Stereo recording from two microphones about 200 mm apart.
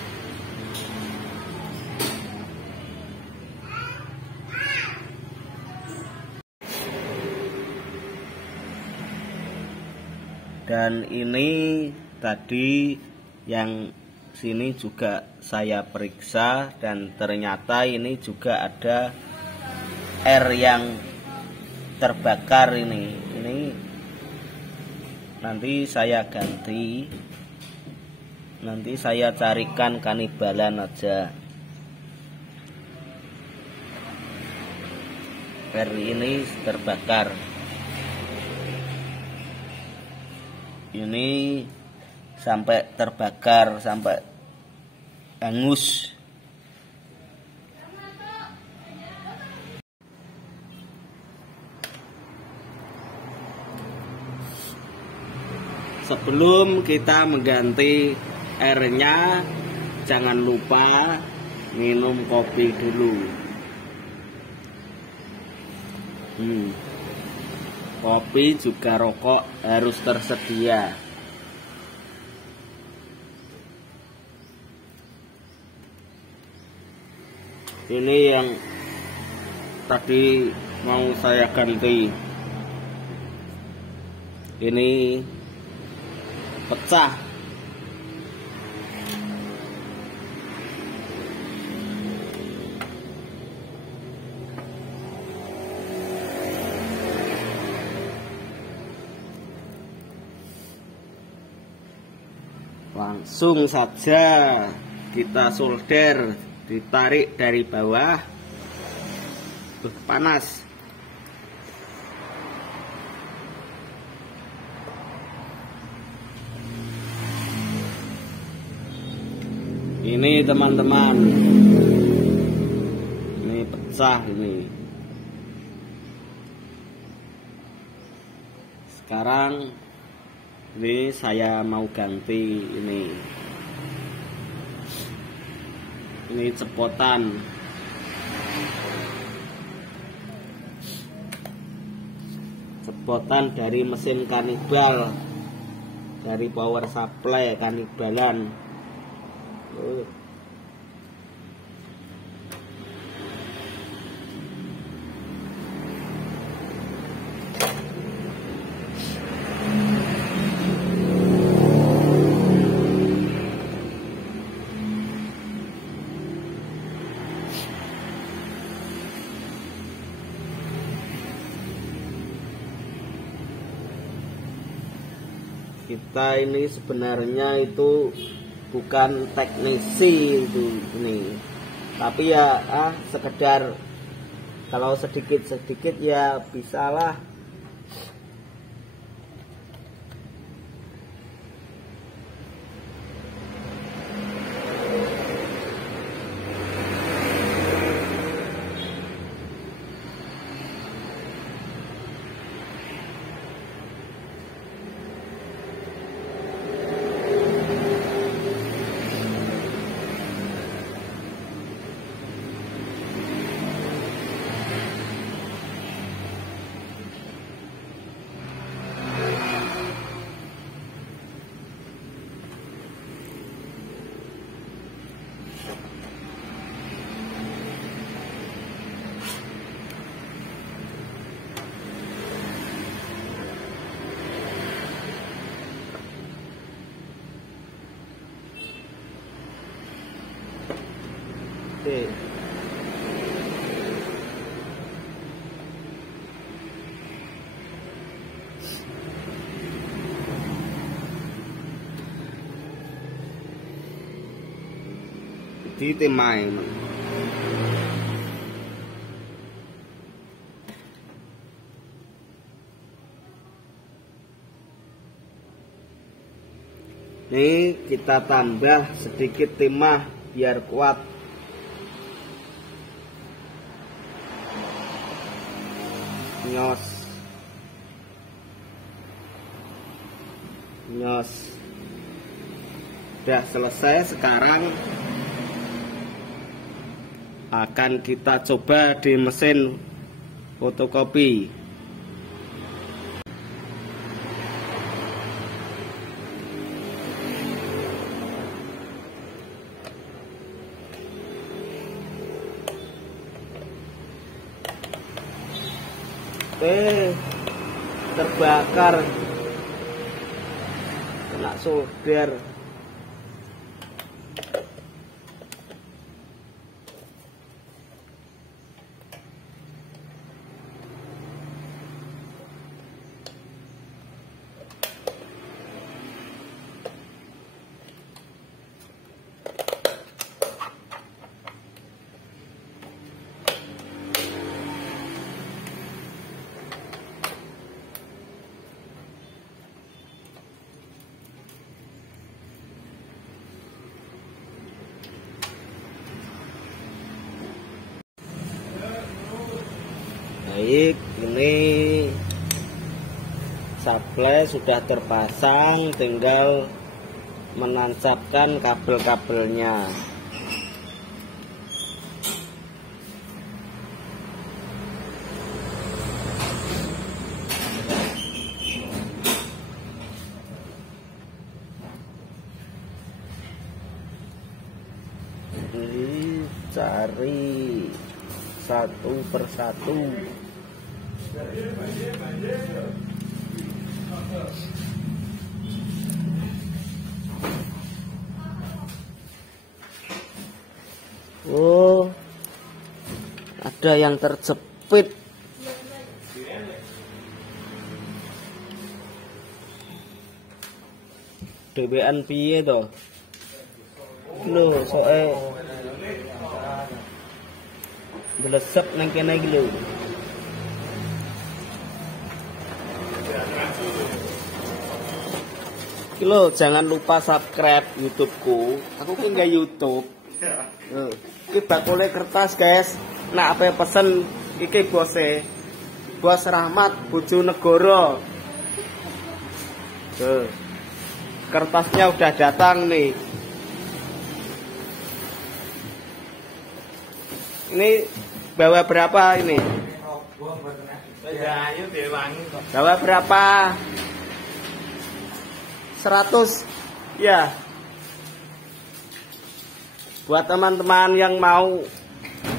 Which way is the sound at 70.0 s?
20° left (ahead or behind).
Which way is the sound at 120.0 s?
35° left (ahead or behind).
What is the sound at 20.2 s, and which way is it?
Speech, centre (ahead or behind).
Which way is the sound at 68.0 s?
45° left (ahead or behind).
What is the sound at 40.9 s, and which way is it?
A man's voice, centre (ahead or behind).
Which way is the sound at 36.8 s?
Centre (ahead or behind).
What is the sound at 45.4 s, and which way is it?
A man's voice, centre (ahead or behind).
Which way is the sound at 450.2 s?
20° left (ahead or behind).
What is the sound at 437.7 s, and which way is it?
Speech, 10° left (ahead or behind).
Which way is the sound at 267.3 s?
50° left (ahead or behind).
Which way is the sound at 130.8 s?
40° left (ahead or behind).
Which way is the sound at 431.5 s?
10° left (ahead or behind).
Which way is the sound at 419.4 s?
20° left (ahead or behind).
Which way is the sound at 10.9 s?
15° right (ahead or behind).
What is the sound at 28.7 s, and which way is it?
A man's voice, centre (ahead or behind).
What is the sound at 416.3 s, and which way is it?
Speech, 20° left (ahead or behind).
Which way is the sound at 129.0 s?
35° left (ahead or behind).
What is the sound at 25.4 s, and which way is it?
A man's voice, 5° left (ahead or behind).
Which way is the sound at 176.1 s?
30° left (ahead or behind).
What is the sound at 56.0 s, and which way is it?
Speech, 35° left (ahead or behind).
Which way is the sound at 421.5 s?
15° left (ahead or behind).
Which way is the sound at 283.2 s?
40° left (ahead or behind).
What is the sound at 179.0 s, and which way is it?
Speech, 20° left (ahead or behind).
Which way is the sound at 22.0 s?
Centre (ahead or behind).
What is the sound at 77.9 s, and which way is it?
Speech, 35° left (ahead or behind).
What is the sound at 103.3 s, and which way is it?
Speech, 20° left (ahead or behind).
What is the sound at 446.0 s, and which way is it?
A man's voice, 20° left (ahead or behind).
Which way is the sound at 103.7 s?
35° left (ahead or behind).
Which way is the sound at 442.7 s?
10° left (ahead or behind).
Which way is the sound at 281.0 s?
35° left (ahead or behind).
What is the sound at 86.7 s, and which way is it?
Speech, 35° left (ahead or behind).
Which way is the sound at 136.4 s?
40° left (ahead or behind).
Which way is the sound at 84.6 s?
30° left (ahead or behind).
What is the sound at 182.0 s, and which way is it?
Speech, 25° left (ahead or behind).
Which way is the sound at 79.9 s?
50° left (ahead or behind).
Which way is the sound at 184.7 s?
20° left (ahead or behind).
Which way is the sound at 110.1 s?
50° left (ahead or behind).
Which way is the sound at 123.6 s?
35° left (ahead or behind).